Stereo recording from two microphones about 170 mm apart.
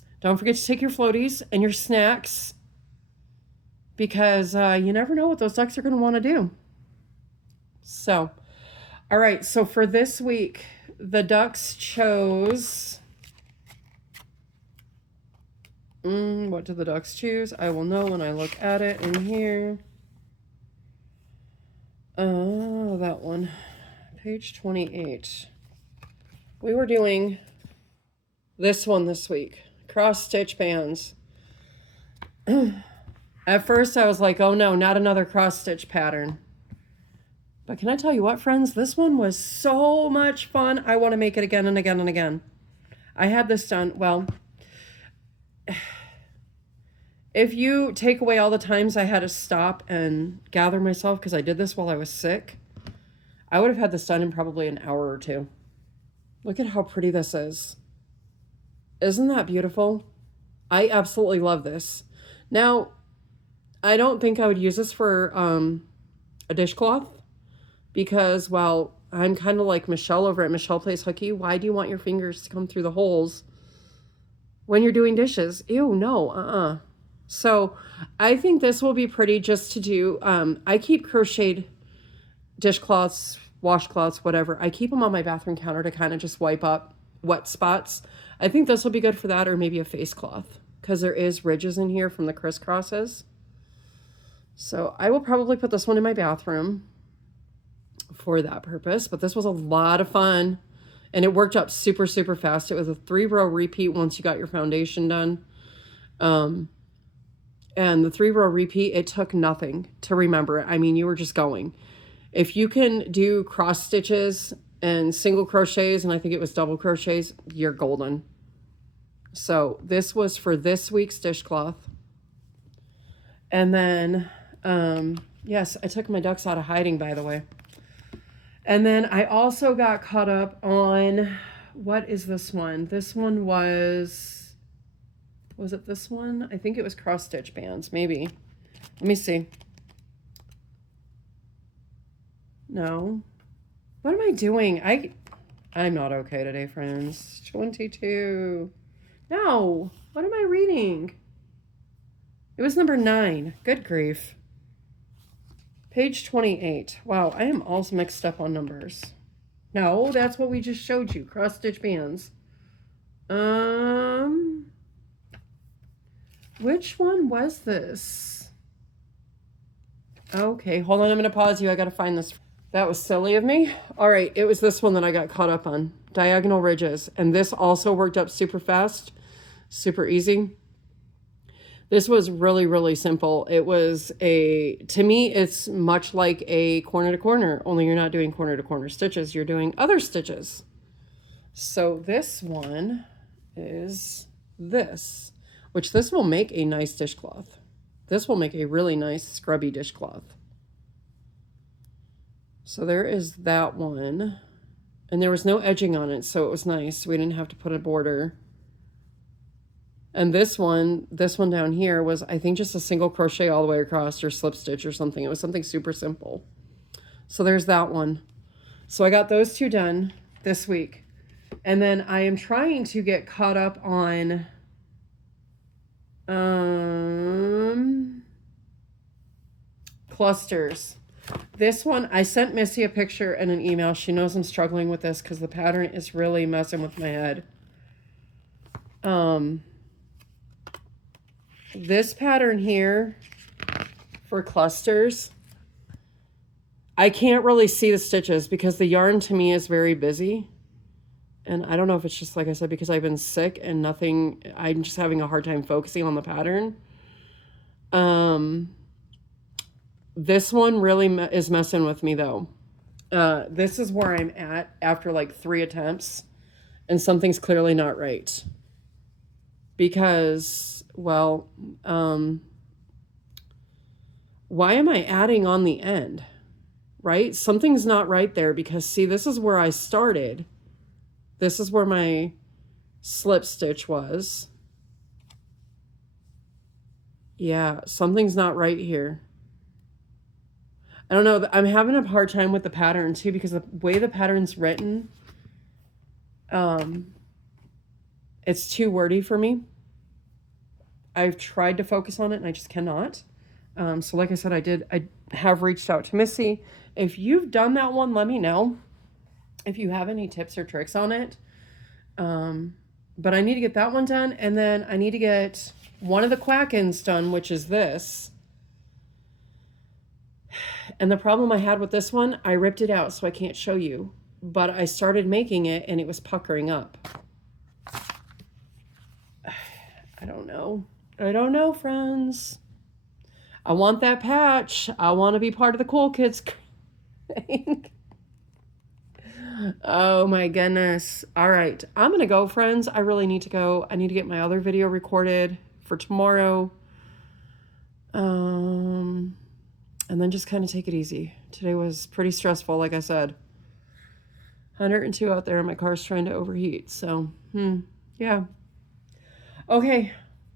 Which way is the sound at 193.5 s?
40° right (ahead or behind).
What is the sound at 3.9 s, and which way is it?
Speech, 40° right (ahead or behind).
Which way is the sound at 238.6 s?
45° right (ahead or behind).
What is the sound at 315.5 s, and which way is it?
Speech, 50° right (ahead or behind).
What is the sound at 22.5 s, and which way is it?
Speech, 45° right (ahead or behind).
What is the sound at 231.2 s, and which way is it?
Speech, 35° right (ahead or behind).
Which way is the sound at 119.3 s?
25° right (ahead or behind).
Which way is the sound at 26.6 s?
40° right (ahead or behind).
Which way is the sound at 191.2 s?
35° right (ahead or behind).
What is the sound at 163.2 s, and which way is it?
Humming, 70° right (ahead or behind).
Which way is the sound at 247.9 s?
35° right (ahead or behind).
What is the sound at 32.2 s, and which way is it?
Gasp, 45° right (ahead or behind).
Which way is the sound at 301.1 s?
35° right (ahead or behind).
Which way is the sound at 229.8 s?
50° right (ahead or behind).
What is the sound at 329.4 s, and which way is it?
Speech, 45° right (ahead or behind).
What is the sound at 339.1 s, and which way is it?
Speech, 15° right (ahead or behind).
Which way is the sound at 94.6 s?
25° right (ahead or behind).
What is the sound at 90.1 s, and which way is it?
Speech, 35° right (ahead or behind).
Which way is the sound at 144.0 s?
65° right (ahead or behind).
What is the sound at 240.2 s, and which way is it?
Typing, 50° right (ahead or behind).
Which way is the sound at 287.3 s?
35° right (ahead or behind).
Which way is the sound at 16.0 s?
45° right (ahead or behind).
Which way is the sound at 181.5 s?
35° right (ahead or behind).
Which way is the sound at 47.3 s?
50° right (ahead or behind).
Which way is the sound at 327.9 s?
30° right (ahead or behind).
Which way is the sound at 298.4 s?
40° right (ahead or behind).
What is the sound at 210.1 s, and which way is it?
Speech, 30° right (ahead or behind).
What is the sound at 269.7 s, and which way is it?
Speech, 35° right (ahead or behind).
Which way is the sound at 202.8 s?
25° right (ahead or behind).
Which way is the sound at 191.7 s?
45° right (ahead or behind).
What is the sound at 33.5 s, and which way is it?
Speech, 50° right (ahead or behind).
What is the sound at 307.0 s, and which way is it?
Speech, 40° right (ahead or behind).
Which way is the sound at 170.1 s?
55° right (ahead or behind).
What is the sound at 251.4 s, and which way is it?
Speech, 35° right (ahead or behind).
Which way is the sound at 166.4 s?
55° right (ahead or behind).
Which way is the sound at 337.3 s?
15° right (ahead or behind).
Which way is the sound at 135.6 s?
70° right (ahead or behind).